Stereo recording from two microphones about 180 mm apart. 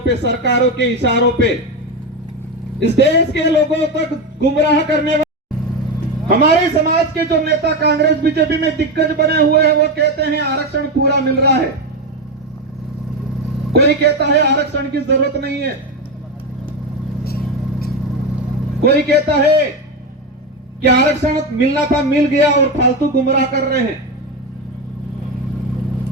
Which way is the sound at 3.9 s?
70° left (ahead or behind).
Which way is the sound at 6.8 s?
60° right (ahead or behind).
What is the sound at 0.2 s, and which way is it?
Speech, 75° left (ahead or behind).